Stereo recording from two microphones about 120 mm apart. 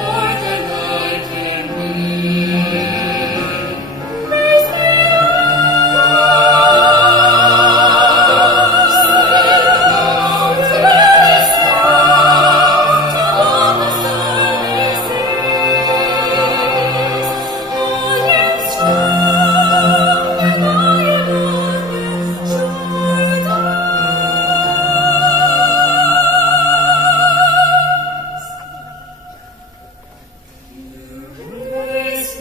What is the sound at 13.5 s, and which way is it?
Opera, 40° right (ahead or behind).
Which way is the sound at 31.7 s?
30° right (ahead or behind).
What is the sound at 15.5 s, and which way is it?
Music, 35° right (ahead or behind).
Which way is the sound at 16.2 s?
35° right (ahead or behind).